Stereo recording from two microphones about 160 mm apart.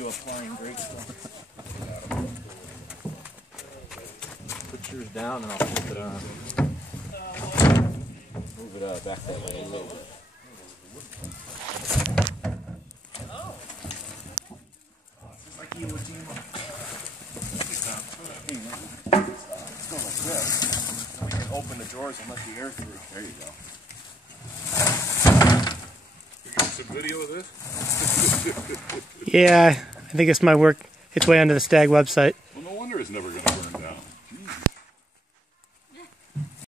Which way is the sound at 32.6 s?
60° left (ahead or behind).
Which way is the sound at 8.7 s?
30° left (ahead or behind).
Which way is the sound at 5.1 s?
10° left (ahead or behind).